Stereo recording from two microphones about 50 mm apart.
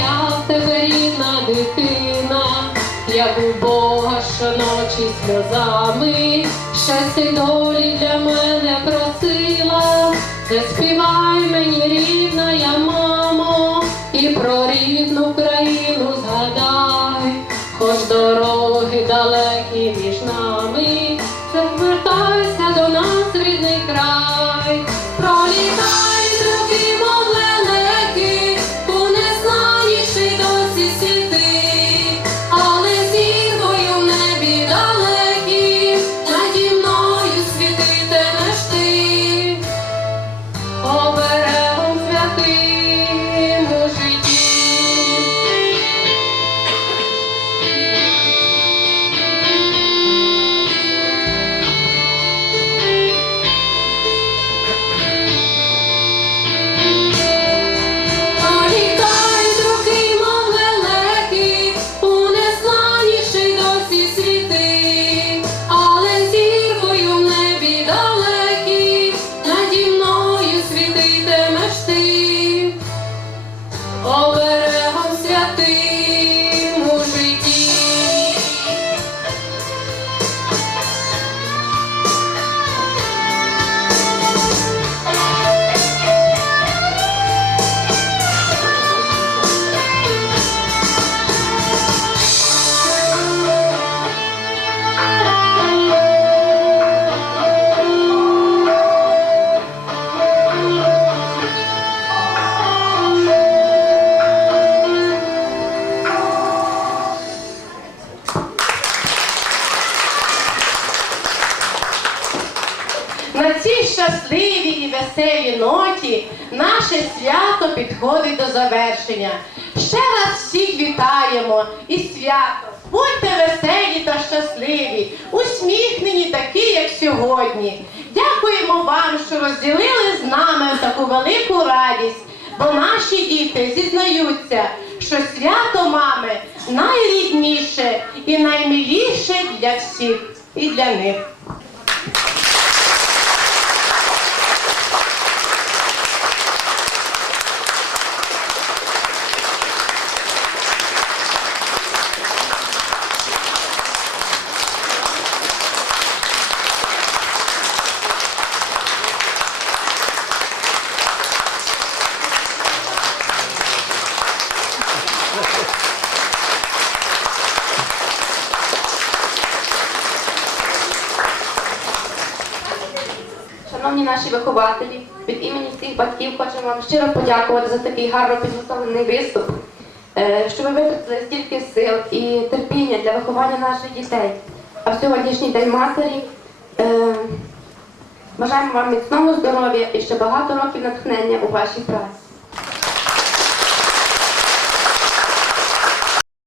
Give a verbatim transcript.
Я в тебе рідна дитина, як у Бога щоночі сльозами, щастя долі для мене просила. Заспівай мені, рідна я мамо, і про рідну країну згадай, хоч дороги далекі між нами, звертайся до нас, рідний край. Пролітають роки, мов лелеки, у незнанні ще й досі світи, але зіркою в небі далекі, наді мною світитимеш ти, оберегом святим у житті. Оберегом святим у житті. На цій щасливій і веселій ноті наше свято підходить до завершення. Ще раз всіх вітаємо і свято. Будьте веселі та щасливі, усміхнені такі, як сьогодні. Дякуємо вам, що розділили з нами таку велику радість, бо наші діти зізнаються, що свято мами найрідніше і наймиліше для всіх і для них. Шановні наші вихователі, від імені всіх батьків хочемо вам щиро подякувати за такий гарно підготовлений виступ, що ви витратили стільки сил і терпіння для виховання наших дітей. А в сьогоднішній День матері бажаємо вам міцного здоров'я і ще багато років натхнення у вашій праці.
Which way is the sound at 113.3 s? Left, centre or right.
Left.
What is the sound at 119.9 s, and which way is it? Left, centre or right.
A woman's voice, left.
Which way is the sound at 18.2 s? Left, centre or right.
Centre.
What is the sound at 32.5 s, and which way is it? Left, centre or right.
Music, left.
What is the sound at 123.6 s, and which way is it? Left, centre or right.
A woman's voice, left.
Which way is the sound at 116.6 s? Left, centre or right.
Left.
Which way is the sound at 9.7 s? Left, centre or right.
Left.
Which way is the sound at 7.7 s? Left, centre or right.
Centre.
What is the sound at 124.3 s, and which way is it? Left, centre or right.
A woman's voice, left.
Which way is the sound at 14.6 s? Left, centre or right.
Left.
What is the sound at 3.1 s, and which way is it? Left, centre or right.
Music, left.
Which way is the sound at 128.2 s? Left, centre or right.
Left.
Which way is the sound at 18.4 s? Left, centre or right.
Left.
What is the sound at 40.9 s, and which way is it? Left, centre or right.
Music, left.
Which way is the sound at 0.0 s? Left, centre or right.
Left.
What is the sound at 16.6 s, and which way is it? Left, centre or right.
Music, left.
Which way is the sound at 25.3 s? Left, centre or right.
Left.